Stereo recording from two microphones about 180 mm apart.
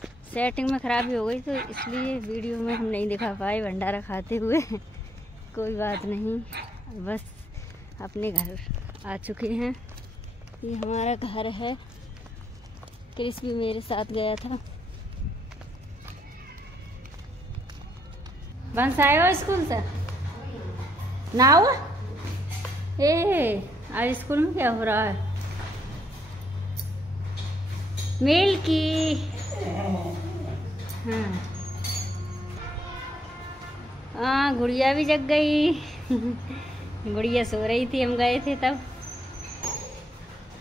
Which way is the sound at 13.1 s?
30° left (ahead or behind).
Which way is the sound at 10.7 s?
40° left (ahead or behind).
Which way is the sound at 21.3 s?
20° right (ahead or behind).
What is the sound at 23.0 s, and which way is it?
A woman's voice, 15° right (ahead or behind).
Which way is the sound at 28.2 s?
Centre (ahead or behind).